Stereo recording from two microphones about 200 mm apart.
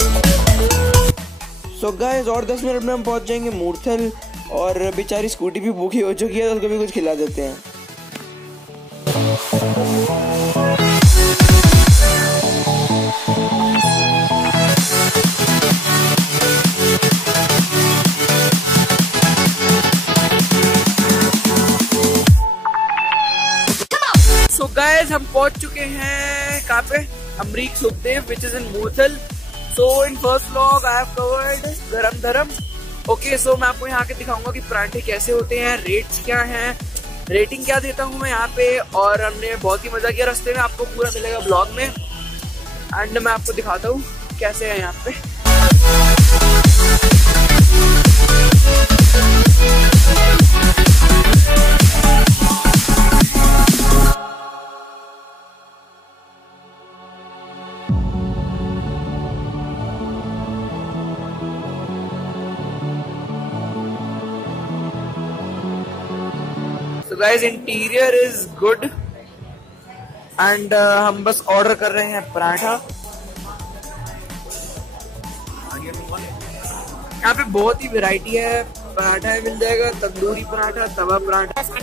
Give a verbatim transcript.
So guys और दस minute में हम पहुंच जाएंगे मूर्थल, और बेचारी स्कूटी भी भूखी हो चुकी है तो उसको भी कुछ खिला देते हैं। सो गाइस हम पहुंच चुके हैं कहाँ पे, Amrik Sukhdev which is in Murthal. So in first vlog I have covered गरम धरम। ओके सो मैं आपको यहाँ के दिखाऊंगा कि परांठे कैसे होते हैं, रेट्स क्या हैं, रेटिंग क्या देता हूँ मैं यहाँ पे, और हमने बहुत ही मजा किया रास्ते में, आपको पूरा मिलेगा ब्लॉग में। एंड मैं आपको दिखाता हूँ कैसे है यहाँ पे। So guys, interior is good and uh, हम बस ऑर्डर कर रहे हैं पराठा। यहाँ पे बहुत ही वैरायटी है, पराठा मिल जाएगा, तंदूरी पराठा, तवा पराठा।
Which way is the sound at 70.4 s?
15° left (ahead or behind).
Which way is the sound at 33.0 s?
Centre (ahead or behind).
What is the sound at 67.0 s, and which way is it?
A man's voice, centre (ahead or behind).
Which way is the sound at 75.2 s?
Centre (ahead or behind).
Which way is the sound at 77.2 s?
Centre (ahead or behind).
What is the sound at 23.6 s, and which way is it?
Speech, centre (ahead or behind).